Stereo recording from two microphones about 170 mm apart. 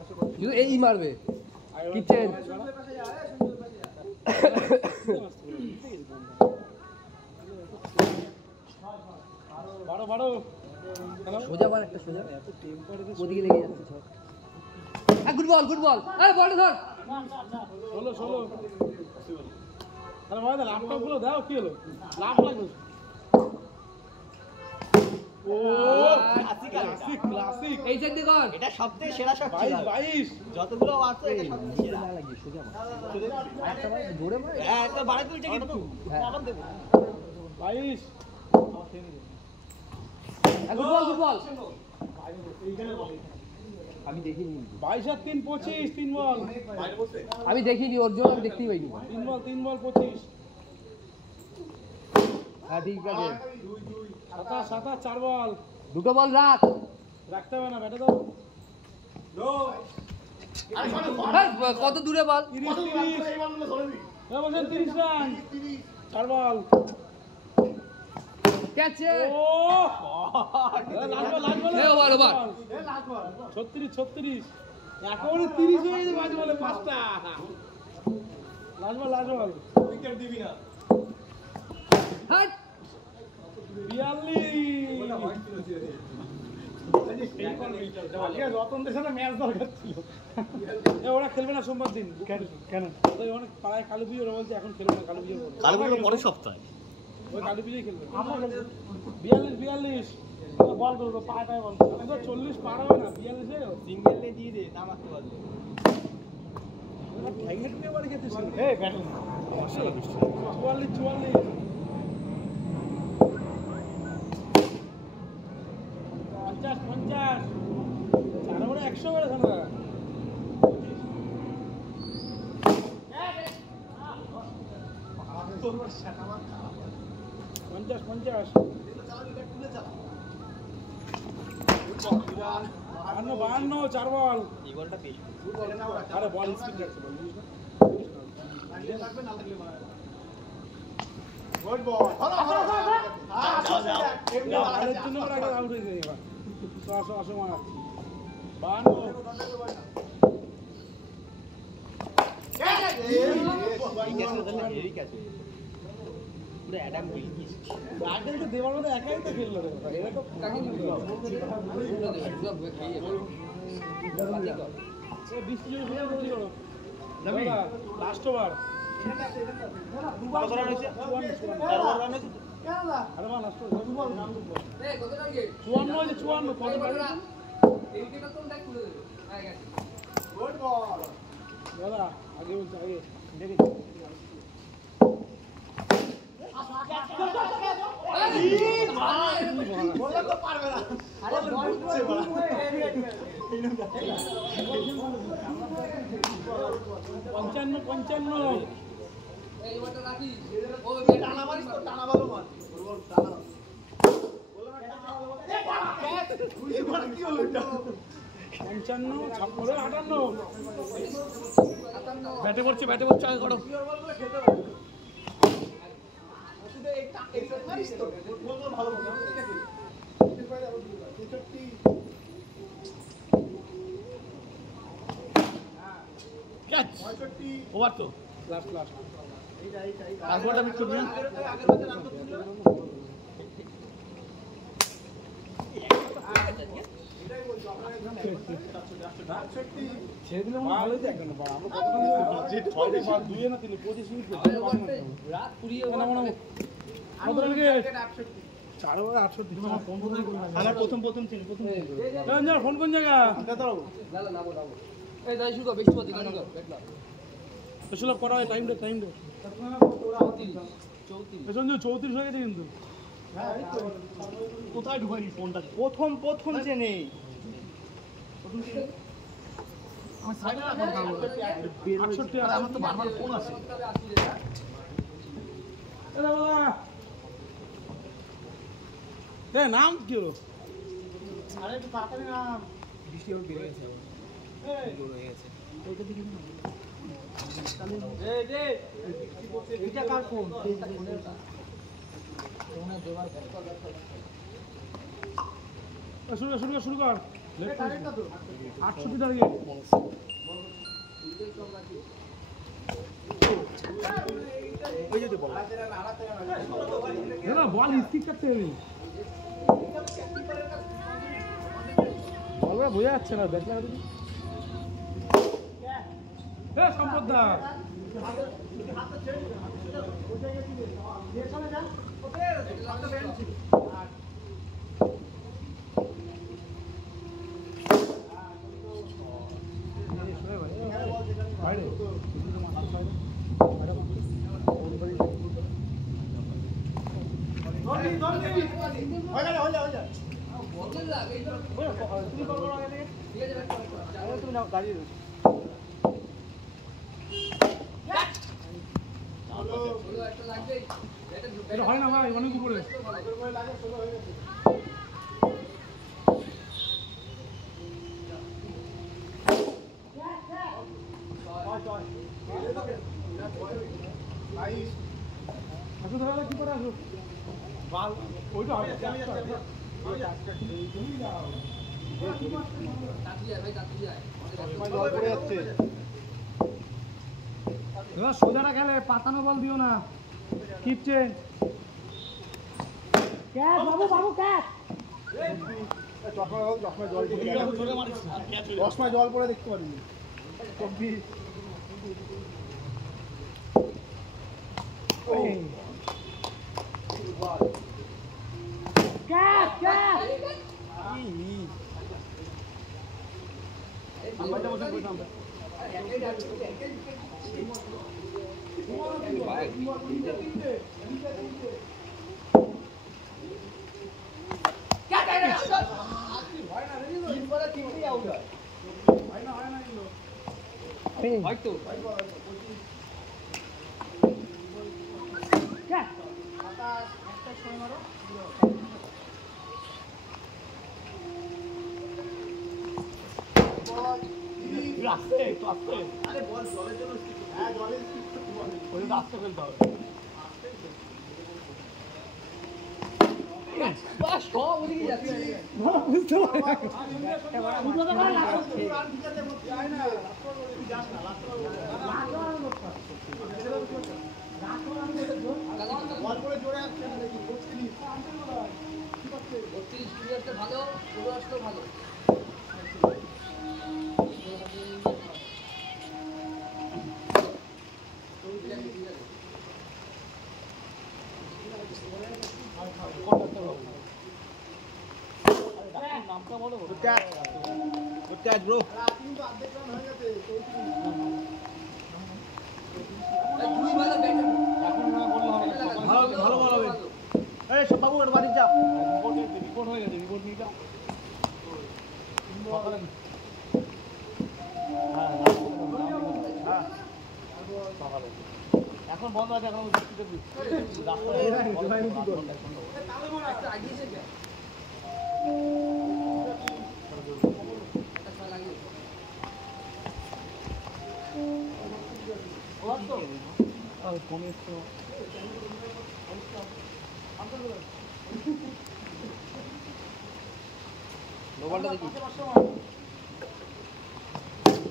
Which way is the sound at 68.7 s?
25° right (ahead or behind).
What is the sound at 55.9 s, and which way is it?
A man's voice, 50° right (ahead or behind).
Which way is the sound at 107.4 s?
30° right (ahead or behind).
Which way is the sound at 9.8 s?
30° right (ahead or behind).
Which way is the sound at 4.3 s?
15° right (ahead or behind).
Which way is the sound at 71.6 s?
30° right (ahead or behind).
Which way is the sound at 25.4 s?
30° right (ahead or behind).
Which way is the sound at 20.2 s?
25° right (ahead or behind).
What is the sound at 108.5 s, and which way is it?
Speech, 10° right (ahead or behind).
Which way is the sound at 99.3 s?
25° right (ahead or behind).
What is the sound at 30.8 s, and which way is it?
A man's voice, 35° right (ahead or behind).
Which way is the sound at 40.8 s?
15° right (ahead or behind).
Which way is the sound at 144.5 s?
5° right (ahead or behind).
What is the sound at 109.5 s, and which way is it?
Speech, 35° right (ahead or behind).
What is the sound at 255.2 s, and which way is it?
Speech, 25° right (ahead or behind).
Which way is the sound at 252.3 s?
30° right (ahead or behind).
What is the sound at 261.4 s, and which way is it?
Speech, 30° right (ahead or behind).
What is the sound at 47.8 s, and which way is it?
Speech, 25° right (ahead or behind).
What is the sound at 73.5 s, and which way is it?
A man's voice, 30° right (ahead or behind).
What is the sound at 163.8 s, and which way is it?
Speech, 20° right (ahead or behind).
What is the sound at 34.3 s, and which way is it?
A man's voice, 45° right (ahead or behind).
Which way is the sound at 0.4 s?
25° right (ahead or behind).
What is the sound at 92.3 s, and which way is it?
Speech, 10° right (ahead or behind).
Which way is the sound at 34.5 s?
35° right (ahead or behind).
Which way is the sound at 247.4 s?
35° right (ahead or behind).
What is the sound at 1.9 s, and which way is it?
Cough, 15° right (ahead or behind).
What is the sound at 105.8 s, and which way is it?
Fireworks, 5° left (ahead or behind).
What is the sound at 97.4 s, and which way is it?
Speech, 25° right (ahead or behind).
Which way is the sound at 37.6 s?
30° right (ahead or behind).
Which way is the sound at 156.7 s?
35° right (ahead or behind).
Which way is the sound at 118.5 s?
30° right (ahead or behind).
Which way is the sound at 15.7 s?
25° right (ahead or behind).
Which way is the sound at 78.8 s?
25° right (ahead or behind).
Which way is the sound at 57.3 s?
30° right (ahead or behind).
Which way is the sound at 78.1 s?
5° left (ahead or behind).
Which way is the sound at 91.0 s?
30° right (ahead or behind).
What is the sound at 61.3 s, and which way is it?
A man's voice, 10° right (ahead or behind).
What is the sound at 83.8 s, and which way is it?
A man's voice, 25° right (ahead or behind).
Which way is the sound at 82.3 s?
30° right (ahead or behind).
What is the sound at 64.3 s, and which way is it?
Speech, 25° right (ahead or behind).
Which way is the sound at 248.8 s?
50° right (ahead or behind).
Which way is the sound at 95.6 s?
25° right (ahead or behind).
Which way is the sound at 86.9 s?
5° right (ahead or behind).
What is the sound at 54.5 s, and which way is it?
Speech, 25° right (ahead or behind).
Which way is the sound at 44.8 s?
25° right (ahead or behind).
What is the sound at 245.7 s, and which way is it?
Speech, 40° right (ahead or behind).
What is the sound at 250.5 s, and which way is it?
Speech, 55° right (ahead or behind).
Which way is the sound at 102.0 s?
25° right (ahead or behind).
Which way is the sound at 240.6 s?
30° right (ahead or behind).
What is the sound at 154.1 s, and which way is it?
A man's voice, 35° right (ahead or behind).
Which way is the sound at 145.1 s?
25° right (ahead or behind).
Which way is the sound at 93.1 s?
30° right (ahead or behind).